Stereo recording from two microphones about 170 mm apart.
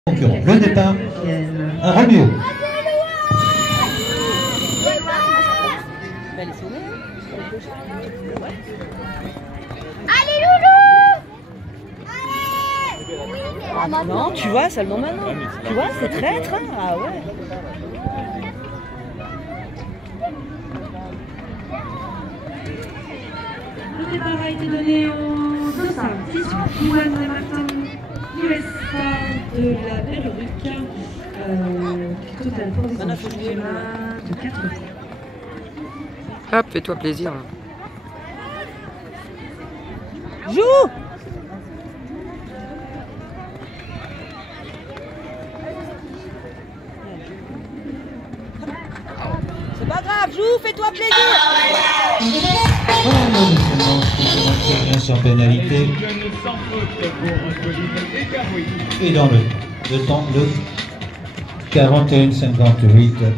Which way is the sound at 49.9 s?
Centre (ahead or behind).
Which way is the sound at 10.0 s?
60° left (ahead or behind).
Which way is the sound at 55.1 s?
35° left (ahead or behind).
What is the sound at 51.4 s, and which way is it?
Music, 20° right (ahead or behind).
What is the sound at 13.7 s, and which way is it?
Speech, 30° left (ahead or behind).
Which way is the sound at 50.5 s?
30° left (ahead or behind).